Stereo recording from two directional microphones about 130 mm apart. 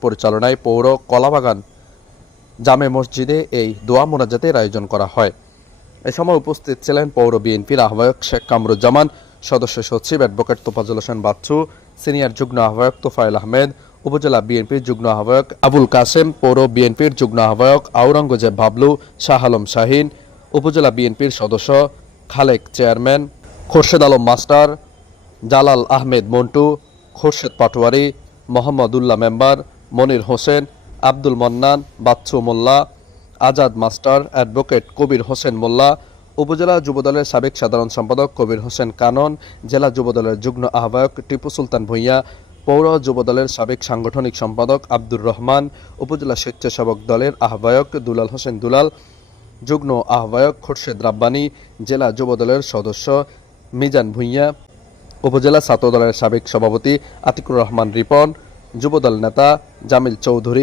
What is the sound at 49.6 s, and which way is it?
A man's voice, 30° left (ahead or behind).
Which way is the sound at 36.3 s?
30° left (ahead or behind).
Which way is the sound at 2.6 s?
30° left (ahead or behind).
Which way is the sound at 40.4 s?
40° left (ahead or behind).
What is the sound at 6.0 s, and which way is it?
A man's voice, 25° left (ahead or behind).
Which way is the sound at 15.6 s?
45° left (ahead or behind).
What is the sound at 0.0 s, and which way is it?
A man's voice, 25° left (ahead or behind).